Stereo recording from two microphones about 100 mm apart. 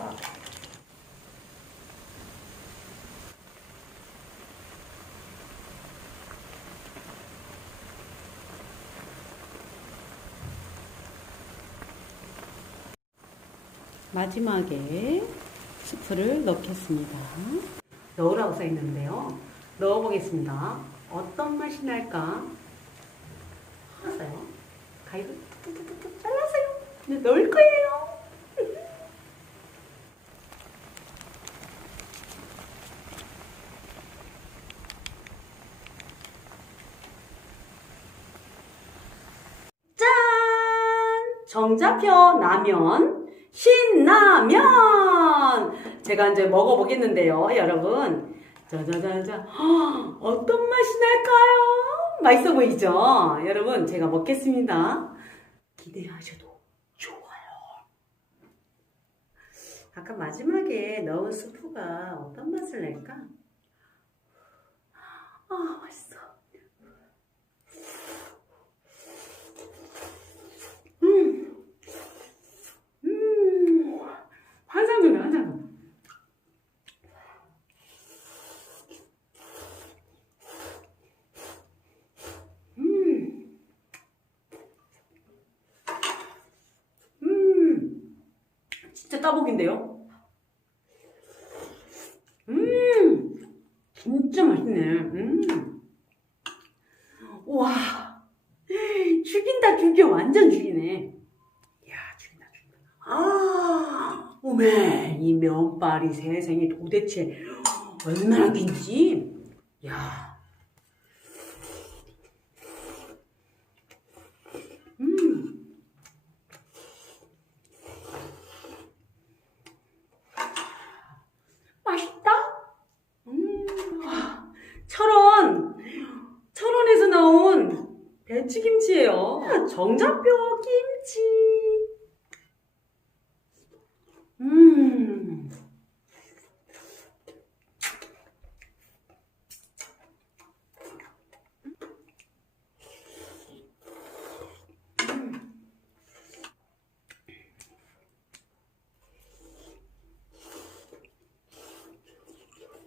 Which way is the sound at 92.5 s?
5° right (ahead or behind).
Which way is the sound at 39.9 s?
10° right (ahead or behind).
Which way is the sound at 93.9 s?
5° right (ahead or behind).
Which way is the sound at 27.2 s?
5° right (ahead or behind).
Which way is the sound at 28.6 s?
5° right (ahead or behind).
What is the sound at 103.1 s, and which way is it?
Speech, 15° right (ahead or behind).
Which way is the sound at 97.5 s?
15° right (ahead or behind).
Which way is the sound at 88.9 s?
20° right (ahead or behind).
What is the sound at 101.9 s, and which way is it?
Whispering, 15° right (ahead or behind).